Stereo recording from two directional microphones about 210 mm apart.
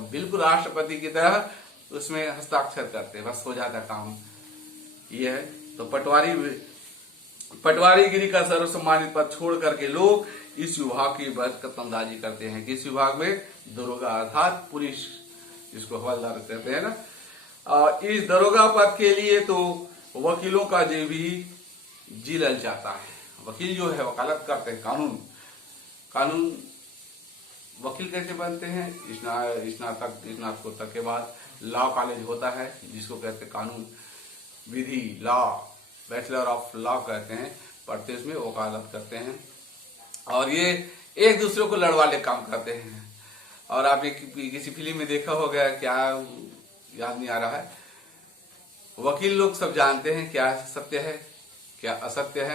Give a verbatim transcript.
बिल्कुल राष्ट्रपति की तरह उसमें हस्ताक्षर करते, बस हो जाता काम। ये है तो पटवारी पटवारीगिरी का सर्वसम्मानित पद छोड़ करके लोग इस विभाग की कदमदाजी करते हैं। किस विभाग में? दरोगा अर्थात पुलिस, जिसको हवलदार कहते हैं ना। और इस दरोगा पद के लिए तो वकीलों का जी भी जी लल जाता है। वकील जो है वकालत करते हैं, कानून कानून वकील कैसे बनते हैं? स्नातक स्नातकोत्तर के बाद लॉ कॉलेज होता है, जिसको कहते हैं कानून विधि, लॉ, बैचलर ऑफ लॉ कहते हैं, पढ़ते उसमें वकालत करते हैं। और ये एक दूसरे को लड़वाले काम करते हैं। और आप एक किसी फिल्म में देखा होगा, क्या याद नहीं आ रहा है, वकील लोग सब जानते हैं क्या सत्य है क्या असत्य है,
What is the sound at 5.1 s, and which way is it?
Speech, 5° right (ahead or behind).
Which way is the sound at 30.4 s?
5° right (ahead or behind).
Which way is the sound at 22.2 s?
5° right (ahead or behind).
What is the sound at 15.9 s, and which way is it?
A man's voice, 5° right (ahead or behind).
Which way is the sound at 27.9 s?
10° left (ahead or behind).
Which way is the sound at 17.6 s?
5° right (ahead or behind).